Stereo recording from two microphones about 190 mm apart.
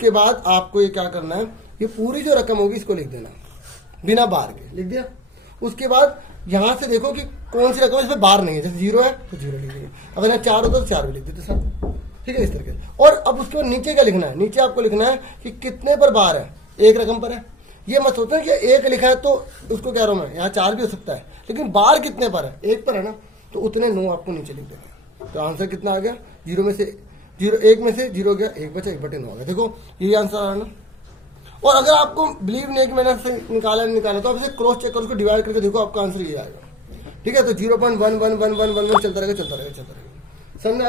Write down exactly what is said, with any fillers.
उसके बाद आपको ये क्या करना है, ये पूरी जो रकम होगी इसको लिख देना बिना बार के। लिख दिया। उसके बाद यहाँ से देखो कि कौन सी रकम है इसमें बार नहीं है, जैसे जीरो है तो जीरो लिख देंगे, अगर यहाँ चार होता तो चार भी लिख देते सर, ठीक है इस तरीके। और अब उसके बाद नीचे क्या लिखना है, नीचे आपको लिखना है कि कितने पर बार है, एक रकम पर है। ये मत सोचना कि एक लिखा है तो उसको कह रहा हूँ मैं, यहाँ चार भी हो सकता है, लेकिन बार कितने पर है, एक पर है ना, तो उतने नो आपको नीचे लिख देना। तो आंसर कितना आ गया, जीरो में से जीरो एक में से जीरो गया, एक बचा, एक बटे नौ आ गया। देखो ये आंसर आ रहा है ना। और अगर आपको बिलीव नहीं कि मैंने से निकाला नहीं निकाला तो आप इसे क्रॉस चेक कर उसको डिवाइड करके देखो, आपका आंसर ये आएगा। ठीक है, तो zero point one one one one one चलता रहेगा चलता रहेगा चलता रहेगा।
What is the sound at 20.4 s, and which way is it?
A man's voice, 35° right (ahead or behind).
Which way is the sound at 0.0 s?
45° right (ahead or behind).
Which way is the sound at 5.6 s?
50° right (ahead or behind).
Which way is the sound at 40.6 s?
55° right (ahead or behind).